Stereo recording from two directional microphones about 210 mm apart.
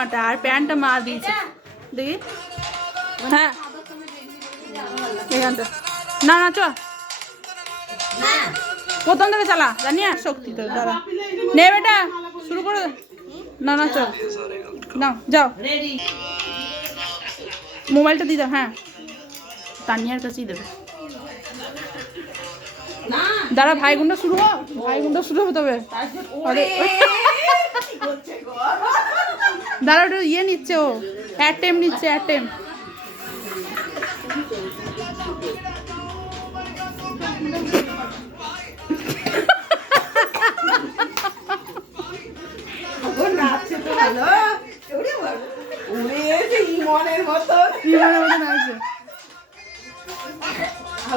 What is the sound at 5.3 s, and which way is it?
A woman's voice, 15° right (ahead or behind).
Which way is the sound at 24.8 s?
25° left (ahead or behind).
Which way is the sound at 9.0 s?
5° left (ahead or behind).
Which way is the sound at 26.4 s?
Centre (ahead or behind).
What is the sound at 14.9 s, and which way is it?
A woman's voice, 5° left (ahead or behind).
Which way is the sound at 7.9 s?
35° right (ahead or behind).